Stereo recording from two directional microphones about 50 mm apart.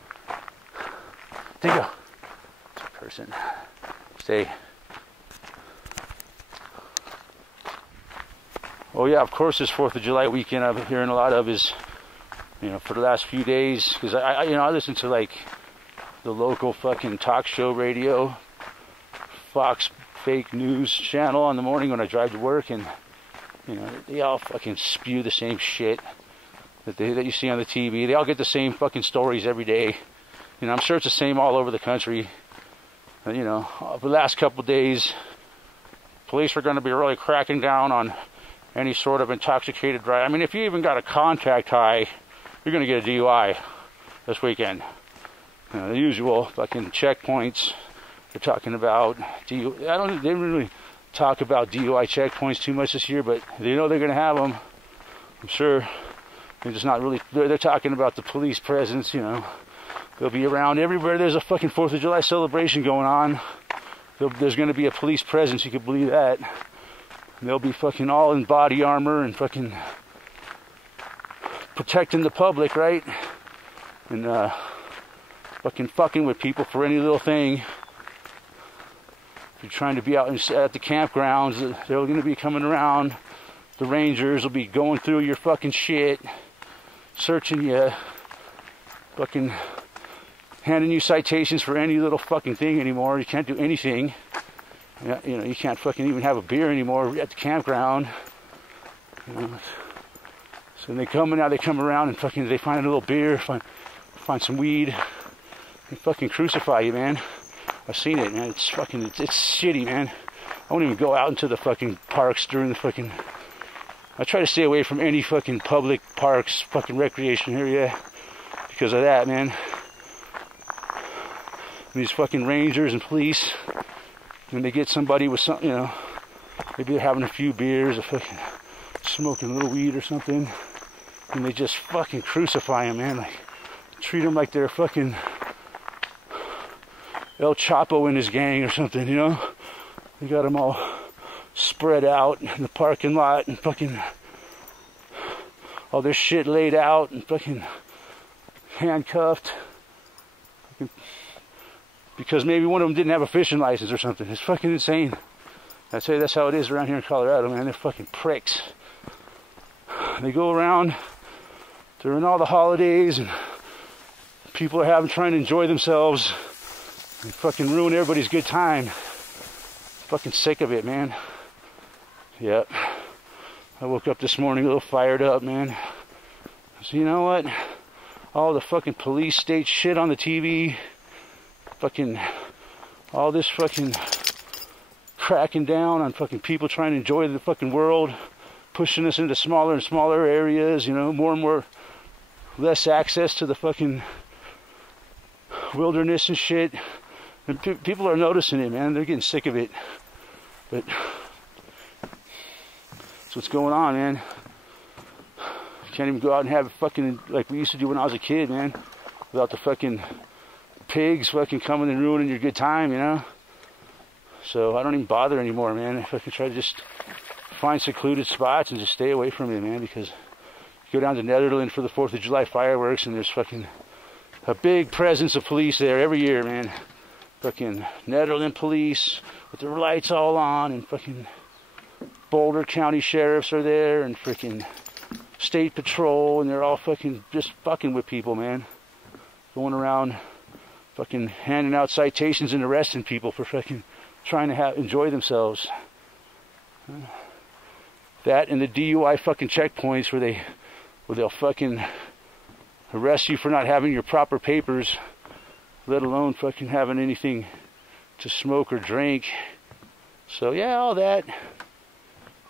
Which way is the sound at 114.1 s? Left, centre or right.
Right.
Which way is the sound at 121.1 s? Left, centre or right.
Centre.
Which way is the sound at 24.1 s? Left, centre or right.
Centre.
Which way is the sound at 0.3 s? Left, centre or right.
Centre.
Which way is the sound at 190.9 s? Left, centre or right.
Centre.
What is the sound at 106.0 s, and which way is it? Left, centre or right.
Speech, centre.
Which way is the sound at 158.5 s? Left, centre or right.
Right.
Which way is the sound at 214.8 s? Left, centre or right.
Right.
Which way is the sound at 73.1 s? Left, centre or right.
Right.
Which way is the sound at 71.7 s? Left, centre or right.
Right.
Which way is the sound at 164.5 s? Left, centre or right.
Right.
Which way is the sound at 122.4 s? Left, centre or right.
Right.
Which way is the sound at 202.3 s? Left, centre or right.
Right.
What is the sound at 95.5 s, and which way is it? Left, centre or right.
Speech, right.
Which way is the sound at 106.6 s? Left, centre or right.
Centre.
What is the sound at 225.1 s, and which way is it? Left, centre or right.
Speech, right.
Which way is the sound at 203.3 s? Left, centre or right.
Right.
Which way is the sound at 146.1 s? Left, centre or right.
Right.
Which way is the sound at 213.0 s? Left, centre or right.
Right.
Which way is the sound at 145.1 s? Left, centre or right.
Right.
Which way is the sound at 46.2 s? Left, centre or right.
Centre.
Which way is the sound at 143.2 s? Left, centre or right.
Right.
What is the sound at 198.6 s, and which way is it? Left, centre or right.
Speech, centre.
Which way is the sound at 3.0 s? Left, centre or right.
Centre.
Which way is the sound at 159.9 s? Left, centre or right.
Right.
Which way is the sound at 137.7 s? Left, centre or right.
Right.